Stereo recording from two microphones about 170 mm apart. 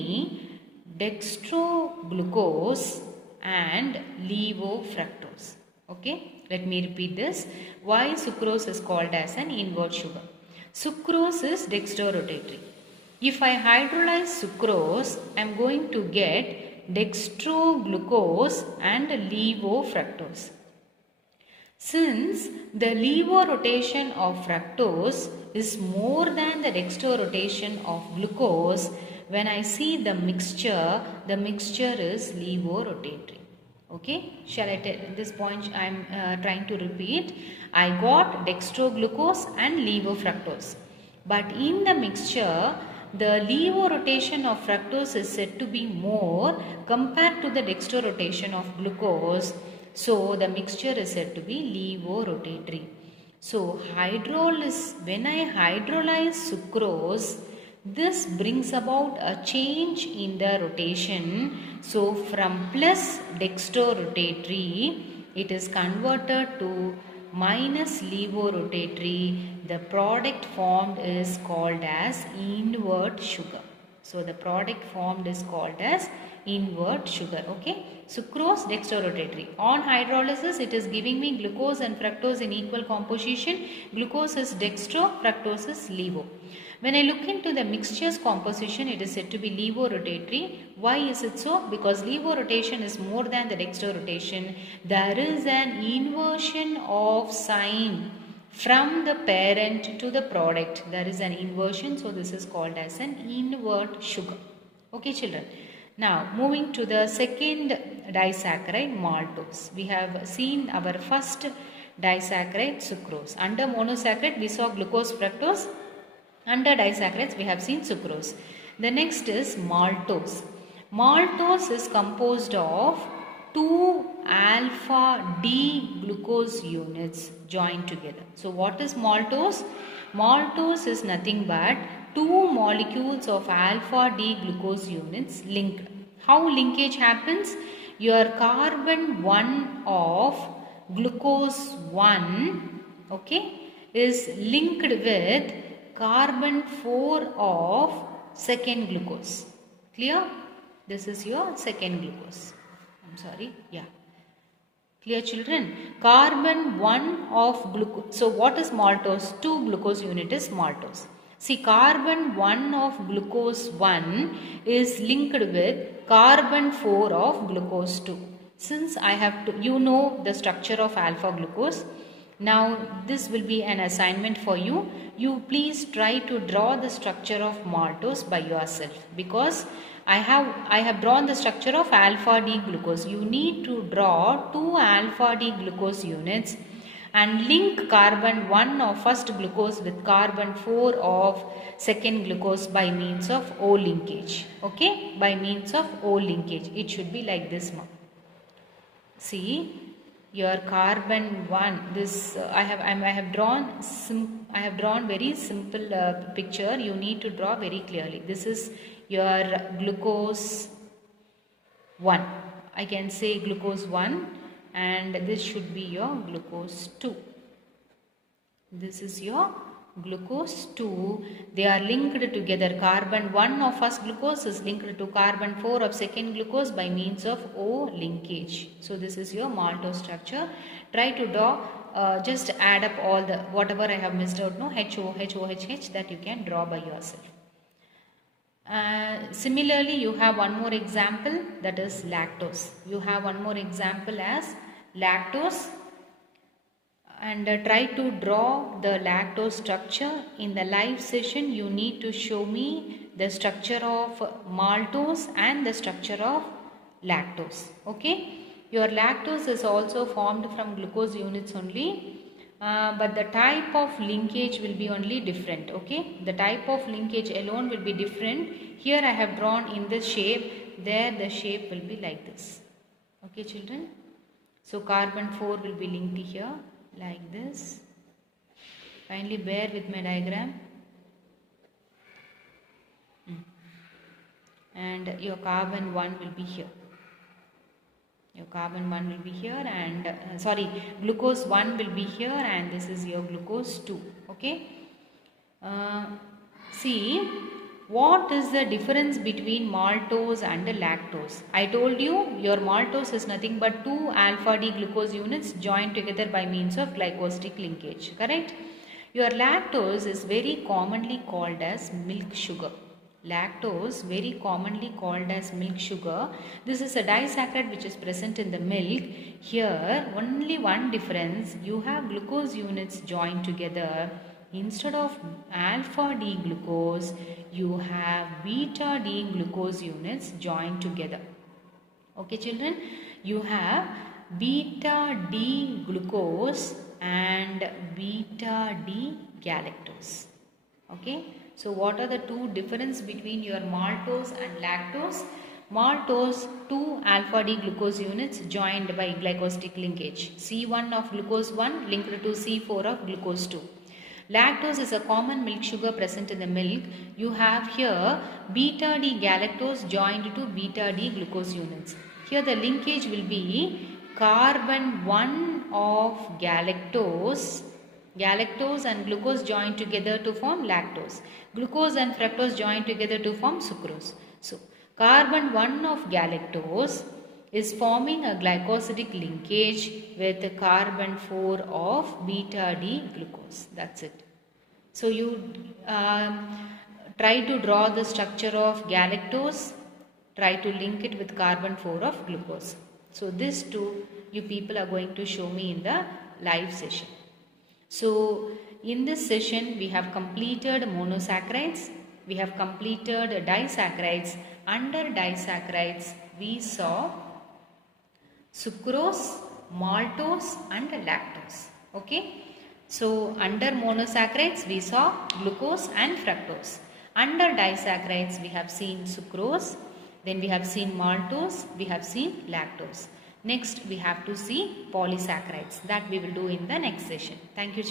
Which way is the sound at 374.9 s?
45° right (ahead or behind).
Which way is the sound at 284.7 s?
40° right (ahead or behind).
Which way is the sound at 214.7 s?
40° right (ahead or behind).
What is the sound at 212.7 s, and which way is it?
A woman's voice, 40° right (ahead or behind).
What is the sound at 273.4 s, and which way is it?
A woman's voice, 40° right (ahead or behind).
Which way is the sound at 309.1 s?
40° right (ahead or behind).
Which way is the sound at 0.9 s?
40° right (ahead or behind).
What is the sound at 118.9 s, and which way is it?
A woman's voice, 40° right (ahead or behind).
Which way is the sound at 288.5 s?
40° right (ahead or behind).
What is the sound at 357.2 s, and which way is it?
A woman's voice, 40° right (ahead or behind).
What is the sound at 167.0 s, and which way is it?
A woman's voice, 35° right (ahead or behind).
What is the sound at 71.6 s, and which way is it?
A woman's voice, 45° right (ahead or behind).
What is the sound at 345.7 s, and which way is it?
A woman's voice, 40° right (ahead or behind).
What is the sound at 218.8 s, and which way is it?
A woman's voice, 40° right (ahead or behind).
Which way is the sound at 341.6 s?
40° right (ahead or behind).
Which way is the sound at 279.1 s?
40° right (ahead or behind).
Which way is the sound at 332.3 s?
40° right (ahead or behind).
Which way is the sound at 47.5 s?
40° right (ahead or behind).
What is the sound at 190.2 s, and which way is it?
A woman's voice, 40° right (ahead or behind).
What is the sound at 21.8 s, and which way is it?
A woman's voice, 40° right (ahead or behind).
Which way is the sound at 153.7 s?
40° right (ahead or behind).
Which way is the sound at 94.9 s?
40° right (ahead or behind).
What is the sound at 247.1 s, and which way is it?
A woman's voice, 40° right (ahead or behind).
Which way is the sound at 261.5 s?
40° right (ahead or behind).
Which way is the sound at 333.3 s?
40° right (ahead or behind).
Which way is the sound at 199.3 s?
40° right (ahead or behind).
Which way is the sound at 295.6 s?
40° right (ahead or behind).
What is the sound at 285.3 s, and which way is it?
A woman's voice, 40° right (ahead or behind).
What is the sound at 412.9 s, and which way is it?
A woman's voice, 45° right (ahead or behind).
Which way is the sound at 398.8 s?
40° right (ahead or behind).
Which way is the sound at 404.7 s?
45° right (ahead or behind).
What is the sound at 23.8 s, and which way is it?
A woman's voice, 40° right (ahead or behind).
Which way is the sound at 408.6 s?
50° right (ahead or behind).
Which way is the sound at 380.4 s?
40° right (ahead or behind).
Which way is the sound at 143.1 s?
45° right (ahead or behind).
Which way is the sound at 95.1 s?
40° right (ahead or behind).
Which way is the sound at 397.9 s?
35° right (ahead or behind).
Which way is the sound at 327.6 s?
45° right (ahead or behind).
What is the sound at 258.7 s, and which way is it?
A woman's voice, 35° right (ahead or behind).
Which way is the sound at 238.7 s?
40° right (ahead or behind).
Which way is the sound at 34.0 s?
45° right (ahead or behind).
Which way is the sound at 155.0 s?
40° right (ahead or behind).